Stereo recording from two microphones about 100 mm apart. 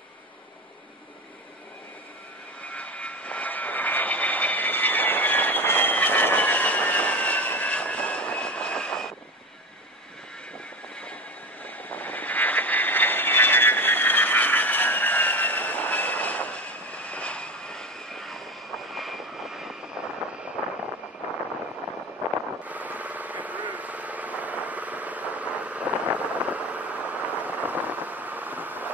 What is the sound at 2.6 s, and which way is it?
Vehicle, 15° left (ahead or behind).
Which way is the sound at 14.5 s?
20° left (ahead or behind).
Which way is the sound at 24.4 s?
15° right (ahead or behind).